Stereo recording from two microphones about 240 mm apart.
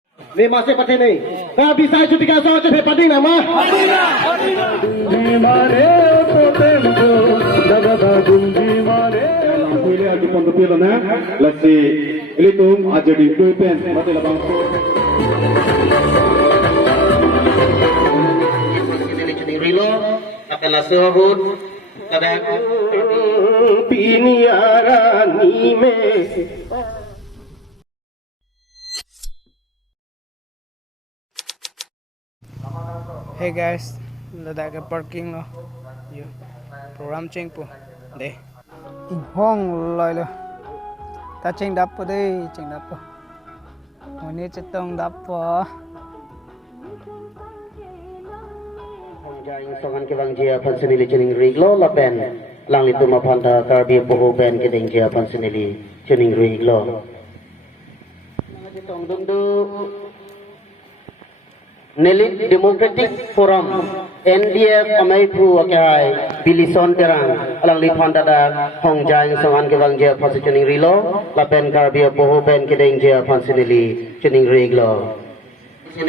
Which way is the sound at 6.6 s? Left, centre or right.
Left.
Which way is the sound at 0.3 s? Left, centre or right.
Left.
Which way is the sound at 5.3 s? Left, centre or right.
Left.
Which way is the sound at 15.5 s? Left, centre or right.
Left.